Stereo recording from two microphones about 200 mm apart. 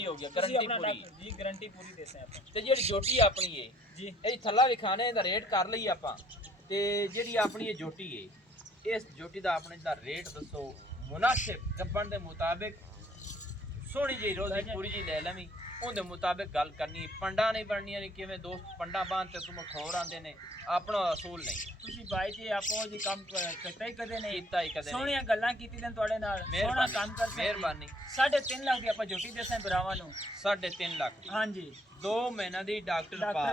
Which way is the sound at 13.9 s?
10° right (ahead or behind).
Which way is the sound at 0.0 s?
25° left (ahead or behind).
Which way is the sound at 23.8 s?
Centre (ahead or behind).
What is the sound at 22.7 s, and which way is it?
Speech, 40° left (ahead or behind).